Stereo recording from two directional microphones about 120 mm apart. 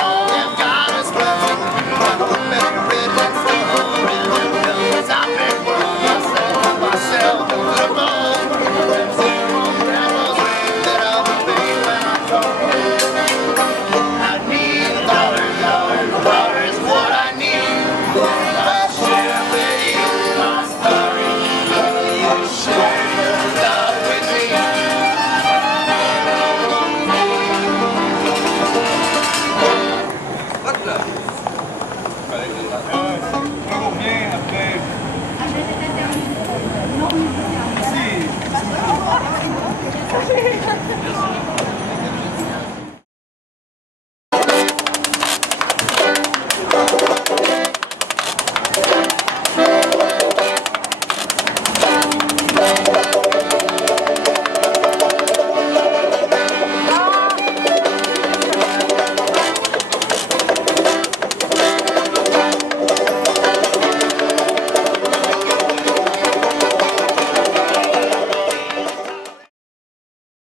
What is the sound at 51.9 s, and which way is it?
Music, centre (ahead or behind).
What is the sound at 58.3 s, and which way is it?
Music, centre (ahead or behind).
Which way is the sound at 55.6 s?
15° right (ahead or behind).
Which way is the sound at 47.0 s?
Centre (ahead or behind).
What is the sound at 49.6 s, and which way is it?
Music, 5° right (ahead or behind).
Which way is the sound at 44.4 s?
Centre (ahead or behind).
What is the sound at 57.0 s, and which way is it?
Music, 25° right (ahead or behind).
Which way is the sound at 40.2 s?
20° left (ahead or behind).